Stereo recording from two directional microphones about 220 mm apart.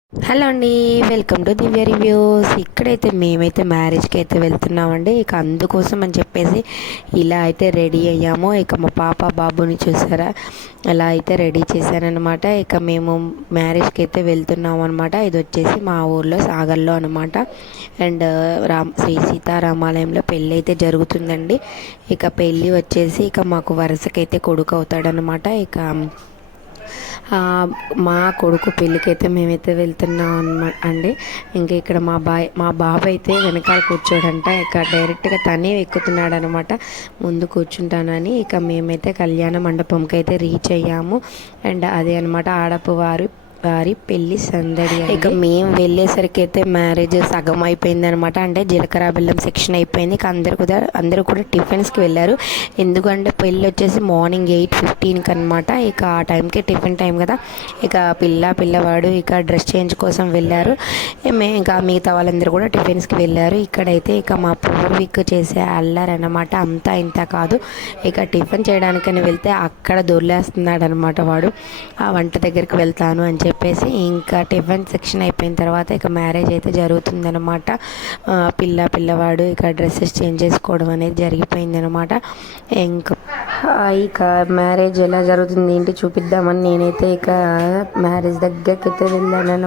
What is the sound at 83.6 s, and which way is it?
Speech, 25° left (ahead or behind).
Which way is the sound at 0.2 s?
50° left (ahead or behind).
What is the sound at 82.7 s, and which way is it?
Speech, 45° left (ahead or behind).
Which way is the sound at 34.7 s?
40° left (ahead or behind).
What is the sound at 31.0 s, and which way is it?
A woman's voice, 40° left (ahead or behind).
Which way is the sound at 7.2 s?
50° left (ahead or behind).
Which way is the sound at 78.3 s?
45° left (ahead or behind).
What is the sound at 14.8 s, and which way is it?
Speech, 45° left (ahead or behind).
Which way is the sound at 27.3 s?
45° left (ahead or behind).